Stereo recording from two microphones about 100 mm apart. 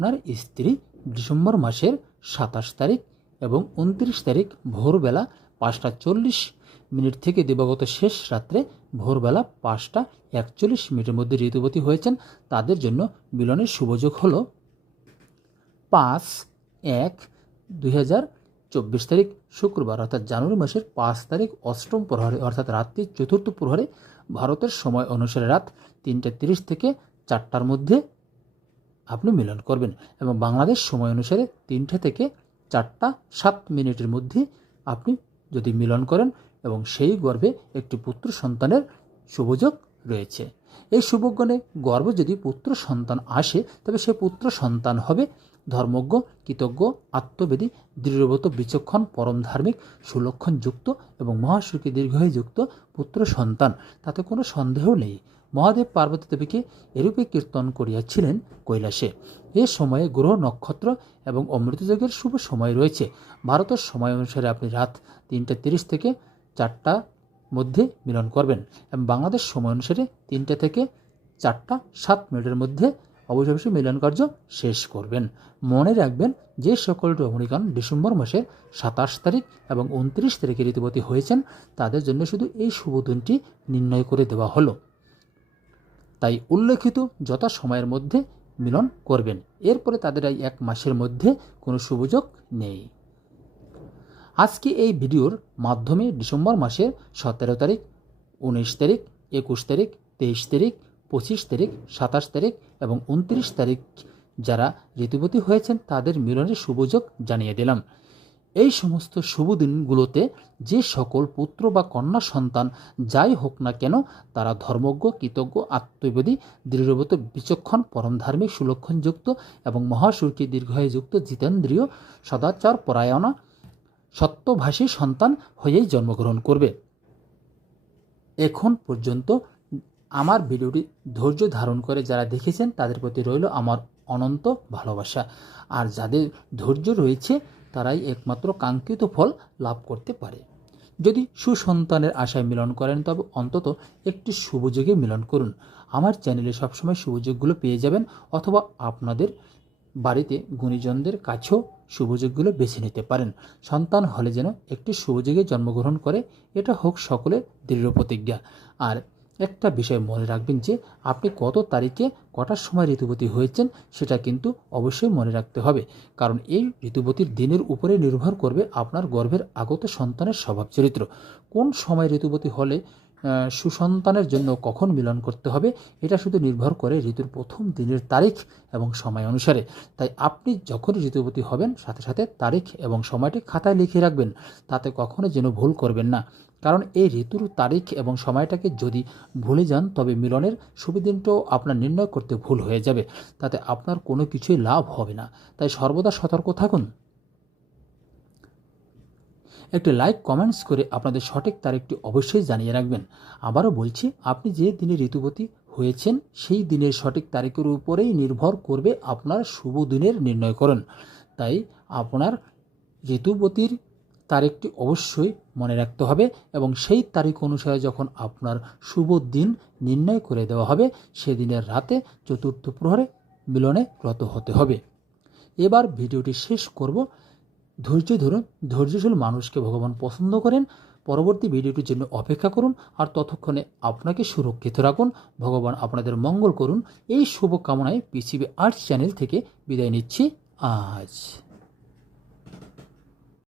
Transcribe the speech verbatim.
আপনার স্ত্রী ডিসেম্বর মাসের সাতাশ তারিখ এবং উনত্রিশ তারিখ ভোরবেলা পাঁচটা চল্লিশ মিনিট থেকে দিবাগত শেষ রাত্রে ভোরবেলা পাঁচটা একচল্লিশ মিনিটের মধ্যে ঋতুবতী হয়েছেন, তাদের জন্য মিলনের শুভযোগ হল পাঁচ এক দুই হাজার চব্বিশ তারিখ শুক্রবার অর্থাৎ জানুয়ারি মাসের পাঁচ তারিখ অষ্টম প্রহরে অর্থাৎ রাত্রি চতুর্থ প্রহরে ভারতের সময় অনুসারে রাত তিনটা তিরিশ থেকে চারটার মধ্যে আপনি মিলন করবেন এবং বাংলাদেশ সময় অনুসারে তিনটে থেকে চারটা সাত মিনিটের মধ্যে আপনি যদি মিলন করেন এবং সেই গর্ভে একটি পুত্র সন্তানের শুভযোগ রয়েছে। এই শুভজ্ঞানে গর্ভে যদি পুত্র সন্তান আসে তবে সে পুত্র সন্তান হবে ধর্মজ্ঞ, কৃতজ্ঞ, আত্মবেদী, দৃঢ়ব্রত, বিচক্ষণ, পরম ধার্মিক, সুলক্ষণযুক্ত এবং মহাসুখী দীর্ঘায়ুযুক্ত পুত্র সন্তান, তাতে কোনো সন্দেহ নেই। মহাদেব পার্বতী দেবীকে এরূপে কীর্তন করিয়াছিলেন কৈলাসে। এ সময়ে গ্রহ নক্ষত্র এবং অমৃতযোগের শুভ সময় রয়েছে। ভারতের সময় অনুসারে আপনি রাত তিনটা তিরিশ থেকে চারটা মধ্যে মিলন করবেন এবং বাংলাদেশ সময় অনুসারে তিনটা থেকে চারটা সাত মিনিটের মধ্যে অবশ্যই অবশ্যই মিলন কার্য শেষ করবেন। মনে রাখবেন যে সকল রমণীগণ ডিসেম্বর মাসের সাতাশ তারিখ এবং উনত্রিশ তারিখে ঋতুবতী হয়েছেন তাদের জন্য শুধু এই শুভ দিনটি নির্ণয় করে দেওয়া হলো, তাই উল্লেখিত যথা সময়ের মধ্যে মিলন করবেন। এরপরে তাদের এই এক মাসের মধ্যে কোনো শুভযোগ নেই। আজকে এই ভিডিওর মাধ্যমে ডিসেম্বর মাসের সতেরো তারিখ, উনিশ তারিখ, একুশ তারিখ, তেইশ তারিখ, পঁচিশ তারিখ, সাতাশ তারিখ এবং উনত্রিশ তারিখ যারা ঋতুবতী হয়েছেন তাদের মিলনের শুভযোগ জানিয়ে দিলাম। এই সমস্ত শুভ দিনগুলোতে যে সকল পুত্র বা কন্যা সন্তান যাই হোক না কেন তারা ধর্মজ্ঞ, কৃতজ্ঞ, আত্মবেদী, দৃঢ়ব্রত, বিচক্ষণ, পরম ধার্মিক, সুলক্ষণযুক্ত এবং মহাসুখী দীর্ঘায়ুযুক্ত, জিতেন্দ্রীয়, সদাচার পরায়ণা, সত্যভাষী সন্তান হয়েই জন্মগ্রহণ করবে। এখন পর্যন্ত আমার ভিডিওটি ধৈর্য ধারণ করে যারা দেখেছেন তাদের প্রতি রইল আমার অনন্ত ভালোবাসা। আর যাদের ধৈর্য রয়েছে তারাই একমাত্র কাঙ্ক্ষিত ফল লাভ করতে পারে। যদি সুসন্তানের আশায় মিলন করেন তবে অন্তত একটি শুভযোগে মিলন করুন। আমার চ্যানেলে সবসময় শুভযোগগুলো পেয়ে যাবেন, অথবা আপনাদের বাড়িতে গুণীজনদের কাছেও শুভযোগগুলো বেছে নিতে পারেন। সন্তান হলে যেন একটি শুভযোগে জন্মগ্রহণ করে, এটা হোক সকলের দৃঢ় প্রতিজ্ঞা। আর একটা বিষয় মনে রাখবেন যে আপনি কত তারিখে কটার সময় ঋতুবতী হয়েছেন সেটা কিন্তু অবশ্যই মনে রাখতে হবে, কারণ এই ঋতুবতীর দিনের উপরে নির্ভর করবে আপনার গর্ভের আগত সন্তানের স্বভাব চরিত্র। কোন সময় ঋতুবতী হলে সুসন্তানের জন্য কখন মিলন করতে হবে এটা শুধু নির্ভর করে ঋতুর প্রথম দিনের তারিখ এবং সময় অনুসারে। তাই আপনি যখনই ঋতুবতী হবেন সাথে সাথে তারিখ এবং সময়টি খাতায় লিখে রাখবেন, তাতে কখনো যেন ভুল করবেন না। কারণ এই ঋতুর তারিখ এবং সময়টাকে যদি ভুলে যান তবে মিলনের শুভ দিনটাও আপনার নির্ণয় করতে ভুল হয়ে যাবে, তাতে আপনার কোনো কিছুই লাভ হবে না। তাই সর্বদা সতর্ক থাকুন। একটি লাইক কমেন্টস করে আপনাদের সঠিক তারিখটি অবশ্যই জানিয়ে রাখবেন। আবারও বলছি, আপনি যে দিনে ঋতুবতী হয়েছেন সেই দিনের সঠিক তারিখের উপরেই নির্ভর করবে আপনার শুভ দিনের নির্ণয়করণ। তাই আপনার ঋতুবতীর তারিখটি অবশ্যই মনে রাখতে হবে এবং সেই তারিখ অনুসারে যখন আপনার শুভ দিন নির্ণয় করে দেওয়া হবে সেদিনের রাতে চতুর্থ প্রহরে মিলনে রত হতে হবে। এবার ভিডিওটি শেষ করব। ধৈর্য ধরুন, ধৈর্যশীল মানুষকে ভগবান পছন্দ করেন। পরবর্তী ভিডিওটির জন্য অপেক্ষা করুন, আর ততক্ষণে আপনাকে সুরক্ষিত রাখুন। ভগবান আপনাদের মঙ্গল করুন। এই শুভ কামনায় পিসিবি আর্টস চ্যানেল থেকে বিদায় নিচ্ছি আজ।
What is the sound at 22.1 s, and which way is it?
Speech, 45° right (ahead or behind).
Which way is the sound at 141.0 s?
60° right (ahead or behind).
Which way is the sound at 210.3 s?
90° right.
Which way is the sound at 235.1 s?
55° right (ahead or behind).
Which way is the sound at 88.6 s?
55° right (ahead or behind).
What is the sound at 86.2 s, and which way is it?
Speech, 50° right (ahead or behind).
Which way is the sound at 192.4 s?
90° right.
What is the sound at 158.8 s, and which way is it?
Speech, 45° right (ahead or behind).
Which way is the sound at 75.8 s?
40° right (ahead or behind).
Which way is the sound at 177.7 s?
30° right (ahead or behind).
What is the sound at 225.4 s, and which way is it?
Speech, 50° right (ahead or behind).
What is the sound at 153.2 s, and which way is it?
Speech, 35° right (ahead or behind).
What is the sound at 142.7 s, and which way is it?
A man's voice, 65° right (ahead or behind).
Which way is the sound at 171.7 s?
45° right (ahead or behind).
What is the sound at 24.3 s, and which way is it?
Speech, 55° right (ahead or behind).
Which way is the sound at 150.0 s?
50° right (ahead or behind).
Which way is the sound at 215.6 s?
65° right (ahead or behind).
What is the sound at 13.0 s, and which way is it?
Speech, 90° right.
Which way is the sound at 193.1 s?
50° right (ahead or behind).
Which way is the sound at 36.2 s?
40° right (ahead or behind).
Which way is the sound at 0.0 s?
60° right (ahead or behind).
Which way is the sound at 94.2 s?
50° right (ahead or behind).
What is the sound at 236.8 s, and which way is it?
Speech, 45° right (ahead or behind).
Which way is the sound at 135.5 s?
40° right (ahead or behind).